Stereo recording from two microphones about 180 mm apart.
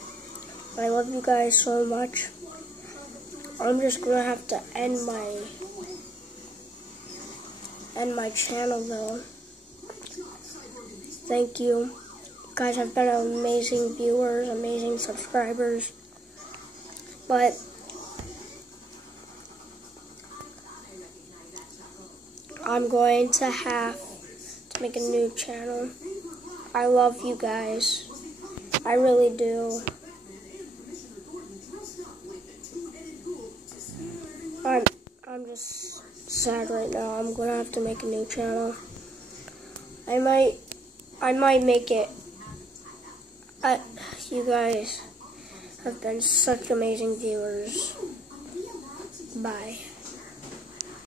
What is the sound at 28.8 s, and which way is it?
A woman's voice, 10° left (ahead or behind).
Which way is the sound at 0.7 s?
10° left (ahead or behind).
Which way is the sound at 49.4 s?
10° right (ahead or behind).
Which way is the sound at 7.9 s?
20° left (ahead or behind).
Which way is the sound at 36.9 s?
10° left (ahead or behind).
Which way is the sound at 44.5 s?
Centre (ahead or behind).